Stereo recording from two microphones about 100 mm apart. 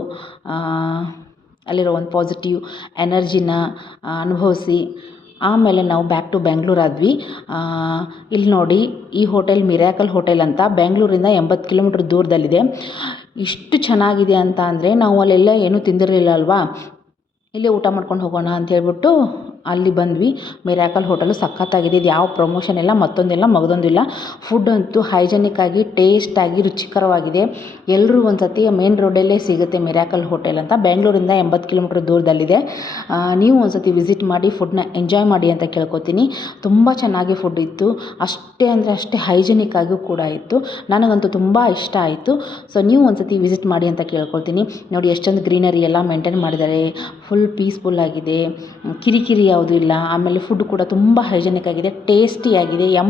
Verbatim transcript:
ಅಲ್ಲಿರೋ ಒಂದು ಪಾಸಿಟಿವ್ ಎನರ್ಜಿನ ಅನುಭವಿಸಿ ಆಮೇಲೆ ನಾವು ಬ್ಯಾಕ್ ಟು ಬೆಂಗಳೂರು ಆದ್ವಿ. ಇಲ್ಲಿ ನೋಡಿ, ಈ ಹೋಟೆಲ್ ಮಿರಾಕಲ್ ಹೋಟೆಲ್ ಅಂತ ಬೆಂಗಳೂರಿಂದ ಎಂಬತ್ತು ಕಿಲೋಮೀಟ್ರ್ ದೂರದಲ್ಲಿದೆ. ಇಷ್ಟು ಚೆನ್ನಾಗಿದೆ ಅಂತ ಅಂದರೆ ನಾವು ಅಲ್ಲೆಲ್ಲ ಏನೂ ತಿಂದಿರಲಿಲ್ಲ ಅಲ್ವಾ, ಇಲ್ಲೇ ಊಟ ಮಾಡ್ಕೊಂಡು ಹೋಗೋಣ ಅಂತ ಹೇಳ್ಬಿಟ್ಟು ಅಲ್ಲಿ ಬಂದ್ವಿ. ಮಿರಾಕಲ್ ಹೋಟೆಲು ಸಖತ್ತಾಗಿದೆ. ಇದು ಯಾವ ಪ್ರಮೋಷನ್ ಇಲ್ಲ, ಮತ್ತೊಂದಿಲ್ಲ, ಮಗದೊಂದಿಲ್ಲ. ಫುಡ್ ಅಂತೂ ಹೈಜೆನಿಕ್ ಆಗಿ ಟೇಸ್ಟಾಗಿ ರುಚಿಕರವಾಗಿದೆ. ಎಲ್ಲರೂ ಒಂದು ಸತಿ ಮೇನ್ ರೋಡಲ್ಲೇ ಸಿಗುತ್ತೆ ಮಿರಾಕಲ್ ಹೋಟೆಲ್ ಅಂತ. ಬೆಂಗಳೂರಿಂದ ಎಂಬತ್ತು ಕಿಲೋಮೀಟ್ರ್ ದೂರದಲ್ಲಿದೆ. ನೀವು ಒಂದು ಸತಿ ವಿಸಿಟ್ ಮಾಡಿ ಫುಡ್ನ ಎಂಜಾಯ್ ಮಾಡಿ ಅಂತ ಕೇಳ್ಕೊತೀನಿ. ತುಂಬ ಚೆನ್ನಾಗಿ ಫುಡ್ ಇತ್ತು, ಅಷ್ಟೇ ಅಂದರೆ ಅಷ್ಟೇ ಹೈಜೆನಿಕ್ ಆಗಿ ಕೂಡ ಇತ್ತು. ನನಗಂತೂ ತುಂಬ ಇಷ್ಟ ಆಯಿತು. ಸೊ ನೀವು ಒಂದು ಸತಿ ವಿಸಿಟ್ ಮಾಡಿ ಅಂತ ಕೇಳ್ಕೊಳ್ತೀನಿ. ನೋಡಿ ಎಷ್ಟೊಂದು ಗ್ರೀನರಿ ಎಲ್ಲ ಮೇಂಟೈನ್ ಮಾಡಿದ್ದಾರೆ. ಫುಲ್ ಪೀಸ್ಫುಲ್ ಆಗಿದೆ, ಕಿರಿಕಿರಿ ಯಾವುದೂ ಇಲ್ಲ. ಆಮೇಲೆ ಫುಡ್ ಕೂಡ ತುಂಬ ಹೈಜೆನಿಕ್ ಆಗಿದೆ, ಟೇಸ್ಟಿಯಾಗಿದೆ. ಎಮ್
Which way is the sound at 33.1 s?
35° left (ahead or behind).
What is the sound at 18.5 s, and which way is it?
Speech, 60° left (ahead or behind).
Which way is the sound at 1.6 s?
55° left (ahead or behind).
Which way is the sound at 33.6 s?
50° left (ahead or behind).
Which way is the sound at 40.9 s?
60° left (ahead or behind).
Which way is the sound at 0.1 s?
65° left (ahead or behind).